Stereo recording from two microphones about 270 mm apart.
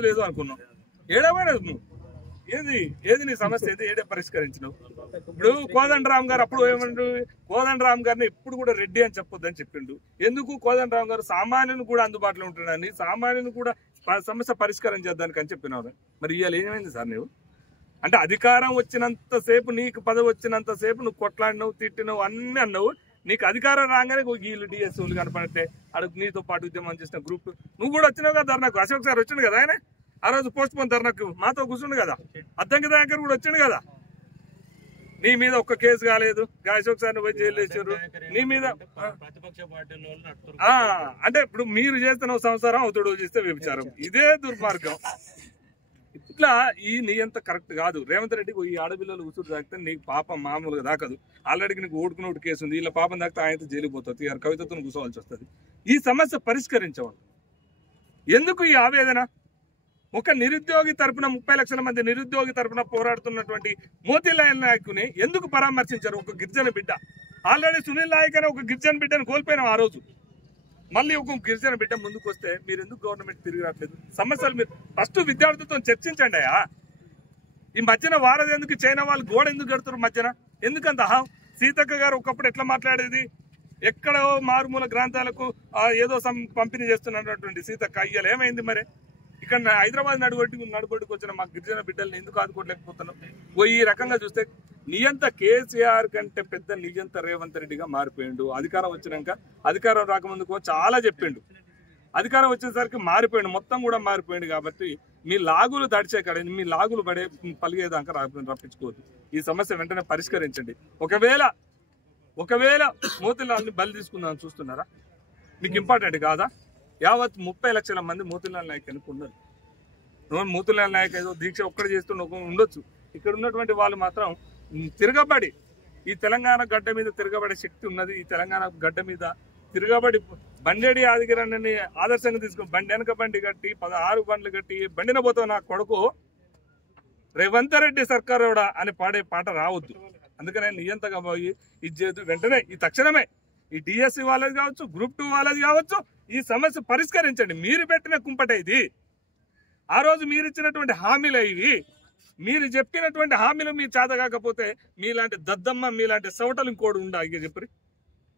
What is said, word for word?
లేదు అనుకున్నావు. ఏడవైనా నువ్వు ఏది ఏది నీ సమస్య ఏది ఏడే పరిష్కరించినావు? ఇప్పుడు కోదండరామ్ గారు అప్పుడు ఏమంటారు, కోదండరామ్ గారిని ఎప్పుడు కూడా రెడ్డి అని చెప్పొద్దని చెప్పిండు. ఎందుకు? కోదండరామ్ గారు సామాన్యుని కూడా అందుబాటులో ఉంటున్నాను, సామాన్యుని కూడా సమస్య పరిష్కారం చేద్దానికి అని చెప్పినావు. మరి ఇవాళ ఏమైంది సార్? నువ్వు అంటే అధికారం వచ్చినంతసేపు, నీకు పదవి వచ్చినంతసేపు నువ్వు కొట్లాడినావు, తిట్టినావు, అన్ని అన్నావు. నీకు అధికారం రాగానే వీళ్ళు డిఎస్ఓలు కనపడితే అడుగు నీతో పాటు ఉద్యమం చేసిన గ్రూప్ నువ్వు కూడా వచ్చినావు కదా ధర్నాకు. అశోక్ సార్ వచ్చిండు కదా, ఆయన ఆ రోజు పోస్ట్ పోన్ ధర్నాకు మాతో కూర్చుండు కదా. అద్దంకి దగ్గర కూడా వచ్చిండు కదా. నీ మీద ఒక్క కేసు కాలేదు, అశోక్ సార్ని పోయి జైలు వేసారు నీ మీద. అంటే ఇప్పుడు మీరు చేస్తున్న సంసారం అవుతుడు చేస్తే వ్యభిచారం, ఇదే దుర్మార్గం. ఇట్లా ఈ నీ అంత కరెక్ట్ కాదు. రేవంత్ రెడ్డి ఈ ఆడపిల్లలు ఉసురు తాకితే నీకు పాపం మామూలుగా దాకదు. ఆల్రెడీ నీకు ఓటుకునే ఒకటి కేసు ఉంది, ఇలా పాపం తాకితే ఆయనతో జైలుకి పోతుంది, కవితతో కూర్చోవాల్సి వస్తుంది. ఈ సమస్య పరిష్కరించవాలి. ఎందుకు ఈ ఆవేదన? ఒక నిరుద్యోగి తరపున ముప్పై లక్షల మంది నిరుద్యోగి తరపున పోరాడుతున్నటువంటి మోతీలాల్ నాయకుని ఎందుకు పరామర్శించారు? ఒక గిరిజన బిడ్డ, ఆల్రెడీ సునీల్ నాయక్ అనే ఒక గిరిజన బిడ్డను కోల్పోయినాం ఆ రోజు. మళ్ళీ ఒక గిరిజన బిడ్డ ముందుకు వస్తే మీరు ఎందుకు గవర్నమెంట్ తిరిగి రావట్లేదు? సమస్యలు మీరు ఫస్ట్ విద్యార్థులతో చర్చించండి. అయ్యా ఈ మధ్యన వారది ఎందుకు, చైనా వాళ్ళు గోడ ఎందుకు కడుతున్నారు మధ్యన? ఎందుకంత అహం? సీతక్క గారు ఒకప్పుడు ఎట్లా మాట్లాడేది, ఎక్కడో మారుమూల గ్రాంథాలకు ఏదో పంపిణీ చేస్తున్నటువంటి సీతక్క ఇయ్యాలి ఏమైంది? మరి ఇక్కడ హైదరాబాద్ నడుబొడ్డుకు నడుబొడ్డుకు వచ్చిన మా గిరిజన బిడ్డల్ని ఎందుకు ఆదుకోలేకపోతున్నాం? ఓ ఈ రకంగా చూస్తే నియంత కేసీఆర్ కంటే పెద్ద నియంత రేవంత్ రెడ్డిగా మారిపోయిండు. అధికారం వచ్చినాక, అధికారం రాకముందుకు చాలా చెప్పిండు, అధికారం వచ్చేసరికి మారిపోయిండు, మొత్తం కూడా మారిపోయింది. కాబట్టి మీ లాగులు దడిచే కాడ మీ లాగులు పడే పలిగేదాకా రప్పించుకోవద్దు. ఈ సమస్య వెంటనే పరిష్కరించండి. ఒకవేళ ఒకవేళ మోతీలాల్ని బలి తీసుకుందాం చూస్తున్నారా? మీకు ఇంపార్టెంట్ కాదా? యావత్ ముప్పై లక్షల మంది మోతీలాల్ నాయక్ అనుకున్నారు. మోతీలాల్ నాయక్ ఏదో దీక్ష ఒక్కటి చేస్తున్న ఉండొచ్చు, ఇక్కడ ఉన్నటువంటి వాళ్ళు మాత్రం తిరగబడి ఈ తెలంగాణ గడ్డ మీద తిరగబడే శక్తి ఉన్నది. ఈ తెలంగాణ గడ్డ మీద తిరగబడి బండేడి యాదగిరిని ఆదర్శంగా తీసుకుని బండి వెనక బండి కట్టి పదహారు బండ్లు కట్టి బండిన పోతావు నా కొడుకు రేవంత్ రెడ్డి సర్కారు అని పాడే పాట రావద్దు. అందుకనే నియంతగా పోయి ఇది చేయదు. వెంటనే ఈ తక్షణమే ఈ డిఎస్సి వాళ్ళది కావచ్చు, గ్రూప్ టూ వాళ్ళది కావచ్చు, ఈ సమస్య పరిష్కరించండి. మీరు పెట్టిన కుంపట ఇది. ఆ రోజు మీరు ఇచ్చినటువంటి హామీలు ఇవి. మీరు చెప్పినటువంటి హామీలు మీరు చేత కాకపోతే మీలాంటి దద్దమ్మ మీలాంటి సవటలు ఇంకోటి ఉండా ఇక చెప్పరు.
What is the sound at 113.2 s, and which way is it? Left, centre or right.
Speech, centre.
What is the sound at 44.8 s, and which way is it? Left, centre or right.
Music, centre.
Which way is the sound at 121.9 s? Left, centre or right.
Centre.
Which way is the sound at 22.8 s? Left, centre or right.
Centre.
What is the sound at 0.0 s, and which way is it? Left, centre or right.
Speech, centre.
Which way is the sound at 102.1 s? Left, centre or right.
Centre.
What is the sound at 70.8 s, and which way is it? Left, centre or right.
Speech, centre.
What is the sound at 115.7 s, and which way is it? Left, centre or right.
Speech, centre.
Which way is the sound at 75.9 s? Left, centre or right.
Centre.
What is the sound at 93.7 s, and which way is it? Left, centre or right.
Speech, centre.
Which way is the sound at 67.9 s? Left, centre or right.
Centre.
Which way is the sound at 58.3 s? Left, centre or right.
Centre.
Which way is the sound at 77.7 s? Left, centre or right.
Centre.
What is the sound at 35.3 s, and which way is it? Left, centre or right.
A man's voice, centre.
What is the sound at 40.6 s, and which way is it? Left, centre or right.
A man's voice, centre.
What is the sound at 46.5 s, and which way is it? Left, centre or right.
Speech, centre.